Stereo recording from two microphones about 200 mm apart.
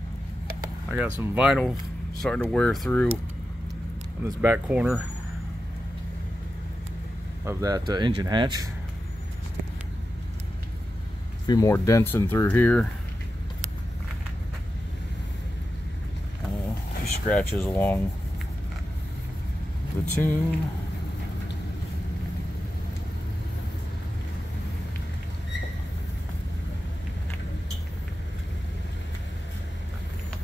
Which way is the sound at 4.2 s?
10° right (ahead or behind).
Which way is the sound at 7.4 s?
20° right (ahead or behind).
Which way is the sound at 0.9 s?
5° right (ahead or behind).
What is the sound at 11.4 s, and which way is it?
Speech, 15° left (ahead or behind).